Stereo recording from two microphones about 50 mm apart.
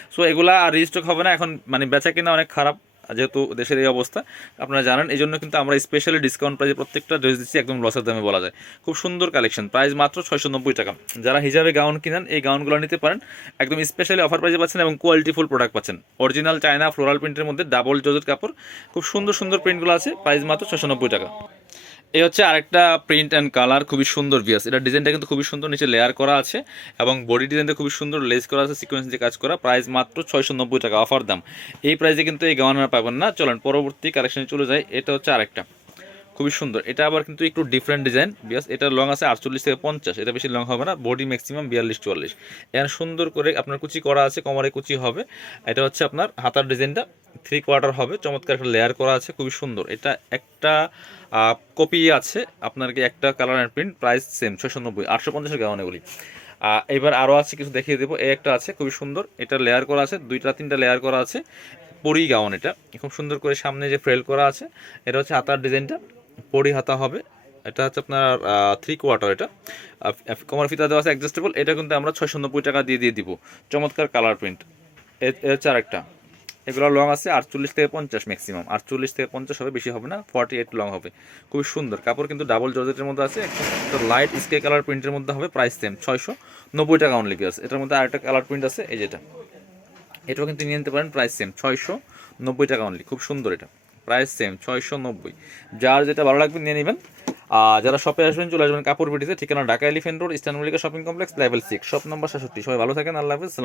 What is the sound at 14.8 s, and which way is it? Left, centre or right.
Speech, right.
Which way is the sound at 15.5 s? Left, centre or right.
Right.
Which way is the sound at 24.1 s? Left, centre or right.
Right.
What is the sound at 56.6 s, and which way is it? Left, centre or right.
Speech, right.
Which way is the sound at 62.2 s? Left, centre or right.
Centre.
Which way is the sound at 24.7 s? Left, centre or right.
Right.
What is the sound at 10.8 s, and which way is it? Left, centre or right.
Speech, right.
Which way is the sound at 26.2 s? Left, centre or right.
Right.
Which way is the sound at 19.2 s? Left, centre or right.
Right.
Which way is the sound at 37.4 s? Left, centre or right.
Right.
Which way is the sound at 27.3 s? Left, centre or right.
Centre.